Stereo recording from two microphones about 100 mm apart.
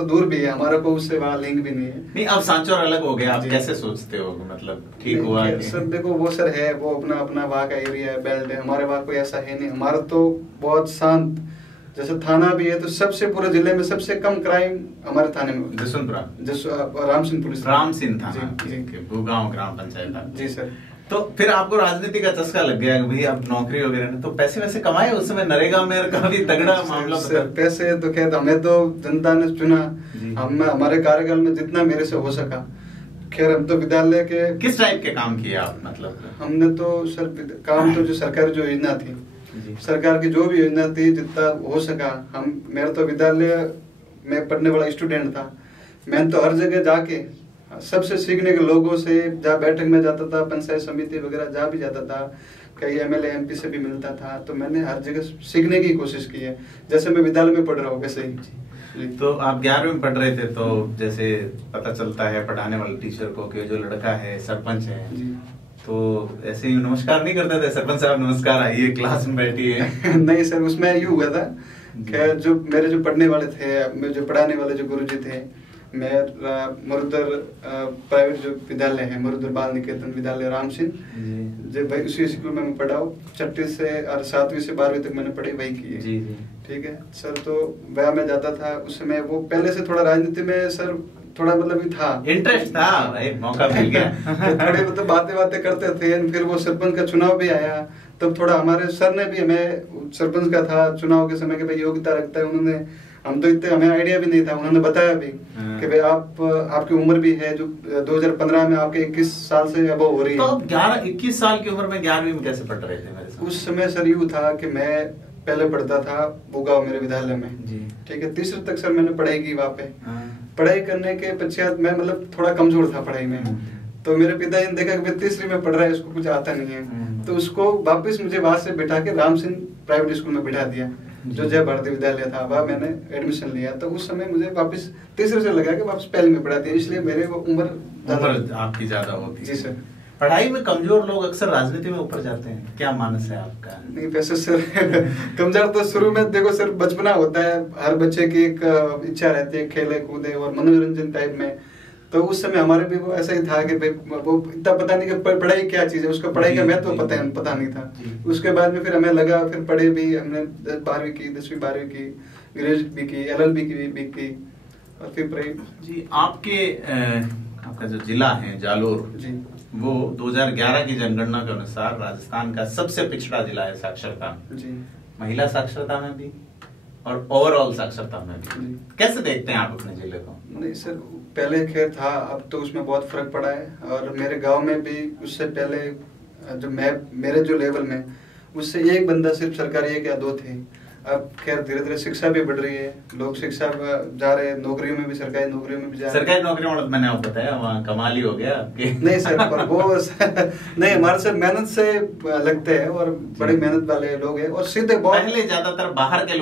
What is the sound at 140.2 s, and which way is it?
A man's voice, 15° left (ahead or behind).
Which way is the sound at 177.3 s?
15° left (ahead or behind).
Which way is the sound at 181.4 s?
5° right (ahead or behind).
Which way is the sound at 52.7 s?
5° right (ahead or behind).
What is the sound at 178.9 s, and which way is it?
A man's voice, 15° left (ahead or behind).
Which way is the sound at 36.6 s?
5° right (ahead or behind).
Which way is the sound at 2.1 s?
15° left (ahead or behind).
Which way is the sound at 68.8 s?
15° left (ahead or behind).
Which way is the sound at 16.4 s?
5° right (ahead or behind).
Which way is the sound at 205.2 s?
15° left (ahead or behind).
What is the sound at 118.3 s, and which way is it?
A man's voice, centre (ahead or behind).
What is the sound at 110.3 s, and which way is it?
Speech, 15° left (ahead or behind).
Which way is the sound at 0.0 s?
5° right (ahead or behind).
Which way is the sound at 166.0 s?
15° left (ahead or behind).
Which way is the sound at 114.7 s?
Centre (ahead or behind).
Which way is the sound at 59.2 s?
15° left (ahead or behind).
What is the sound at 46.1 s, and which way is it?
A man's voice, centre (ahead or behind).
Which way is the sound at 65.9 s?
10° left (ahead or behind).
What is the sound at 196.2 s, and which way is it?
A man's voice, 15° left (ahead or behind).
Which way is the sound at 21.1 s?
15° left (ahead or behind).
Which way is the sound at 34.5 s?
15° left (ahead or behind).